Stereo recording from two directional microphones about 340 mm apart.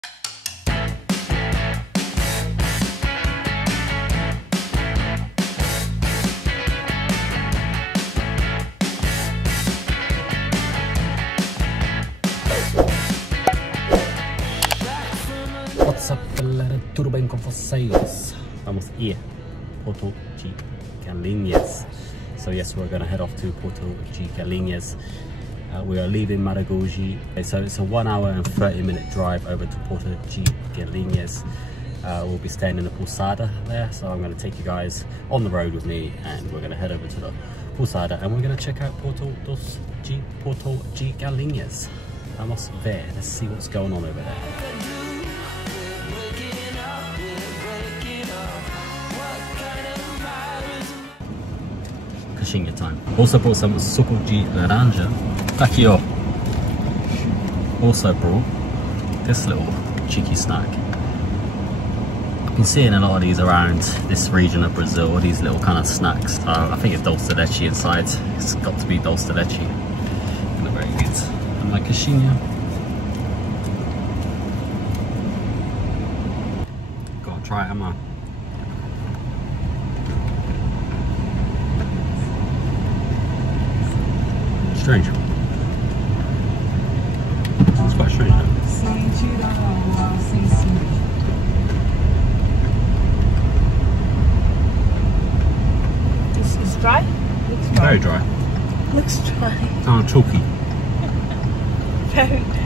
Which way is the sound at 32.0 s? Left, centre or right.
Centre.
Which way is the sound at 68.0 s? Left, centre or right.
Left.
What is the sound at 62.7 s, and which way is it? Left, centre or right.
Speech, centre.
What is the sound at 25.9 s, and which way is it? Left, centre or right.
Speech, centre.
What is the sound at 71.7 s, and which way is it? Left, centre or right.
Speech, centre.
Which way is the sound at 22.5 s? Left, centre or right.
Centre.